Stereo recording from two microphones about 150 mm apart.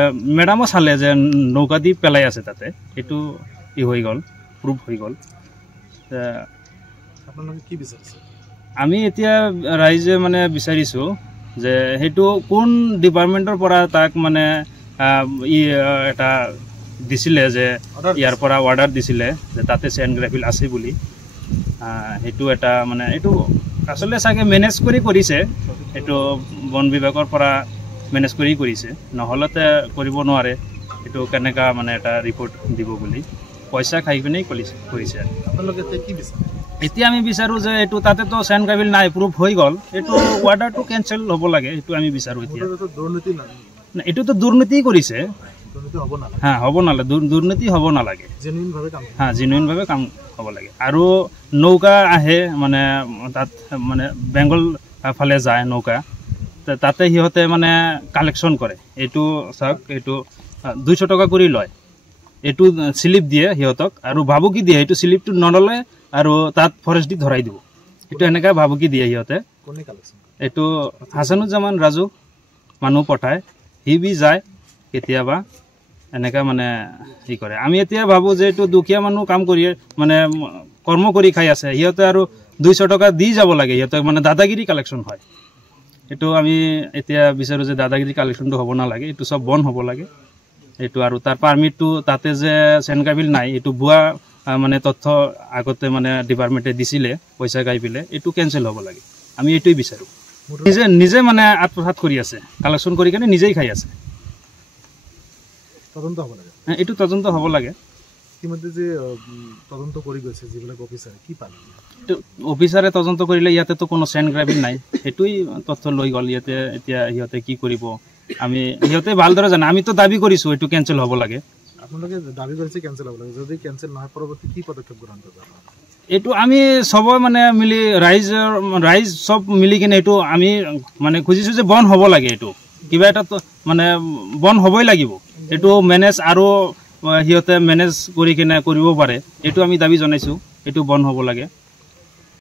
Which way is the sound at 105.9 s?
15° right (ahead or behind).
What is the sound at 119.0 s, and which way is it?
Speech, 5° right (ahead or behind).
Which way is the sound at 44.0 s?
Centre (ahead or behind).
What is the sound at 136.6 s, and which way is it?
Speech, 15° right (ahead or behind).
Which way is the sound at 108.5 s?
20° right (ahead or behind).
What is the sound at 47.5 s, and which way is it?
Speech, centre (ahead or behind).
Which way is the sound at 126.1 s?
5° right (ahead or behind).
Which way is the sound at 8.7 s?
Centre (ahead or behind).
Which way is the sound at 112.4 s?
Centre (ahead or behind).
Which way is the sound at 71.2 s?
5° left (ahead or behind).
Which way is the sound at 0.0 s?
Centre (ahead or behind).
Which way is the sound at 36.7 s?
Centre (ahead or behind).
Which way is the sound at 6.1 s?
Centre (ahead or behind).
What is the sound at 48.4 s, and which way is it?
Speech, 20° right (ahead or behind).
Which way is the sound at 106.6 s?
Centre (ahead or behind).